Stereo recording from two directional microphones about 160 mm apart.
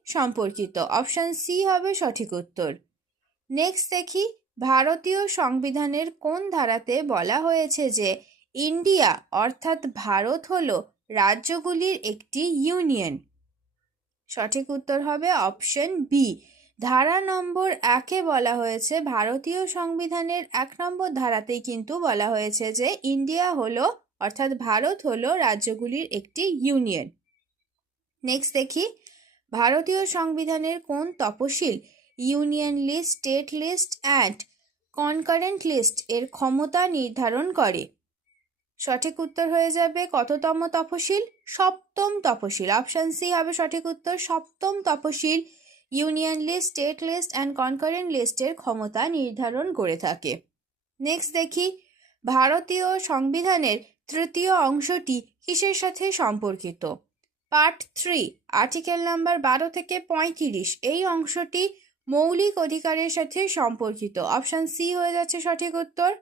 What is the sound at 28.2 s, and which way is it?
Speech, 20° right (ahead or behind).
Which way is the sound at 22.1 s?
20° right (ahead or behind).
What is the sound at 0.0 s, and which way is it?
Speech, 20° right (ahead or behind).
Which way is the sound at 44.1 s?
20° right (ahead or behind).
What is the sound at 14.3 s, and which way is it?
Speech, 20° right (ahead or behind).